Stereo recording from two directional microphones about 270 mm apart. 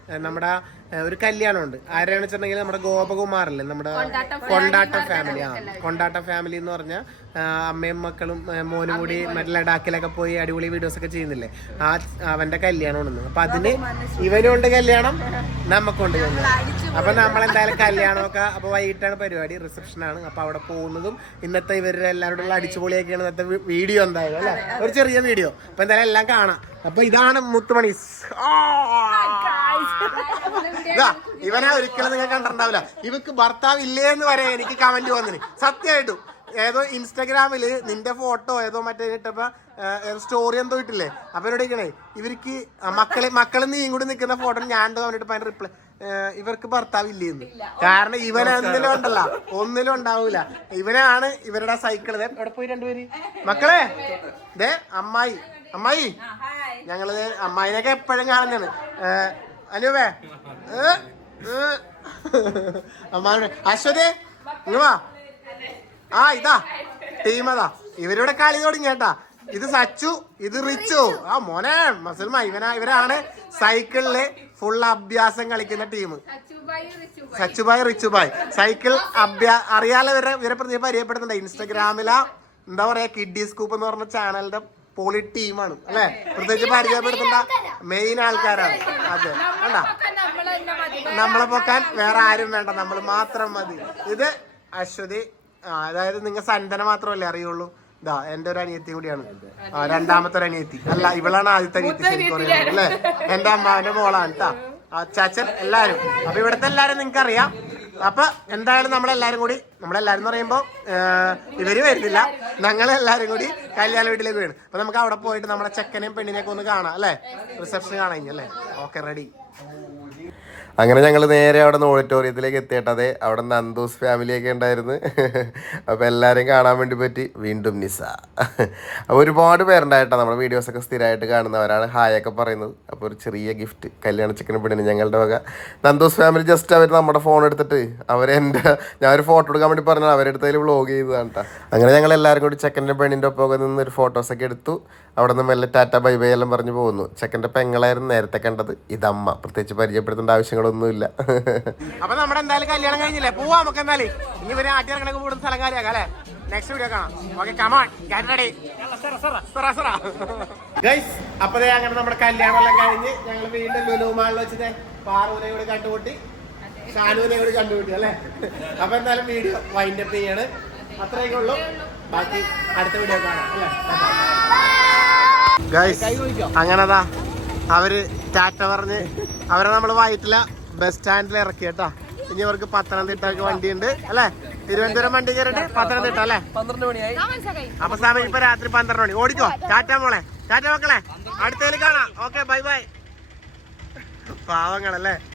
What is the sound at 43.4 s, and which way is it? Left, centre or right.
Speech, centre.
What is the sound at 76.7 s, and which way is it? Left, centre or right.
A woman's voice, left.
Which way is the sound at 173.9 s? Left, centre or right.
Centre.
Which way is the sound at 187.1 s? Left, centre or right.
Centre.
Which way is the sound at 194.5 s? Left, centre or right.
Centre.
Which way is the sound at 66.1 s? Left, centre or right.
Centre.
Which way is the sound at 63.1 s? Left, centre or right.
Left.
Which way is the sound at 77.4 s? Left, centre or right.
Centre.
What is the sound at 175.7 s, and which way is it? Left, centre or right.
Speech, centre.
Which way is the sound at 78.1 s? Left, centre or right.
Centre.